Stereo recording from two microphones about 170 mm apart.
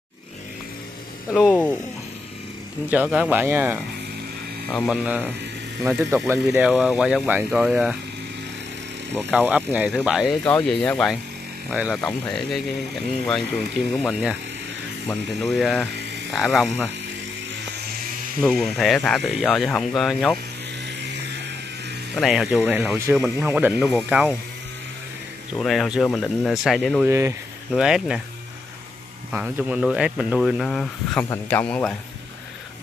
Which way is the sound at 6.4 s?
Centre (ahead or behind).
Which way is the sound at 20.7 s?
90° right.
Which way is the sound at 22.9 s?
15° right (ahead or behind).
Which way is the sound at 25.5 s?
Centre (ahead or behind).